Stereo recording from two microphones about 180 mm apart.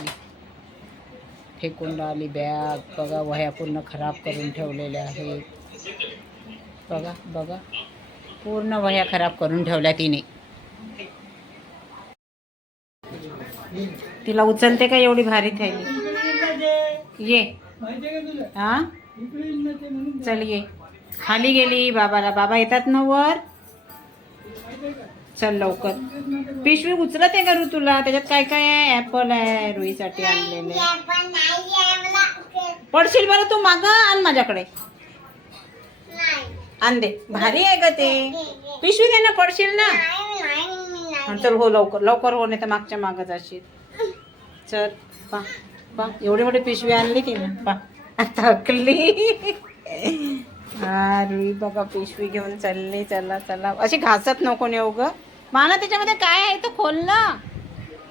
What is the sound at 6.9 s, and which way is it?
A woman's voice, centre (ahead or behind).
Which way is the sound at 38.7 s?
25° right (ahead or behind).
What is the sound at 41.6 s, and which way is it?
Speech, 15° right (ahead or behind).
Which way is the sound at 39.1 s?
10° right (ahead or behind).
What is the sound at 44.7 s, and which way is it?
Speech, 15° right (ahead or behind).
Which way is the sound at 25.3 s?
10° right (ahead or behind).